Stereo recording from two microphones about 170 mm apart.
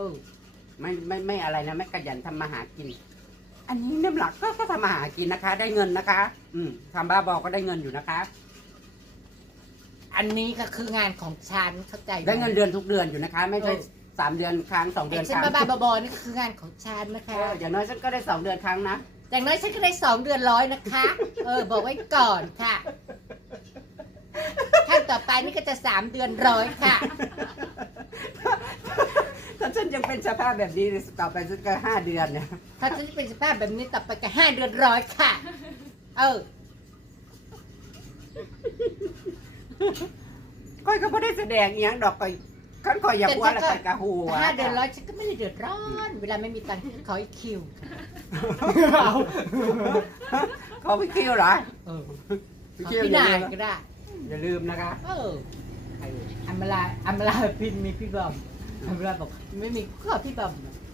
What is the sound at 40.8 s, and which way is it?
Speech, 15° left (ahead or behind).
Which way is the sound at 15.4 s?
20° right (ahead or behind).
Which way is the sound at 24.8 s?
25° right (ahead or behind).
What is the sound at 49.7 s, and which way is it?
A woman's voice, 15° left (ahead or behind).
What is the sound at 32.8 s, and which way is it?
A woman's voice, 25° right (ahead or behind).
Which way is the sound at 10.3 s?
20° right (ahead or behind).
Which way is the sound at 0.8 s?
15° left (ahead or behind).